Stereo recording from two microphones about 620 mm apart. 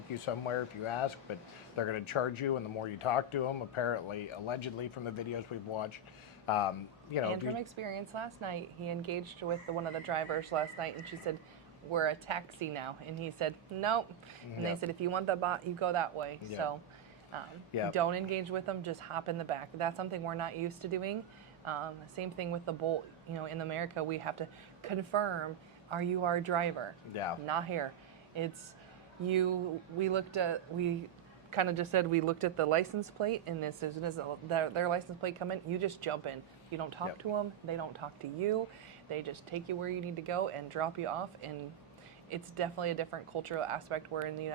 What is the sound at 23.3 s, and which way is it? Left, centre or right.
Speech, right.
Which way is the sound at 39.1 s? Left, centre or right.
Right.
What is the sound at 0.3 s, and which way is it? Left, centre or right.
Speech, left.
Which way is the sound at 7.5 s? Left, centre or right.
Right.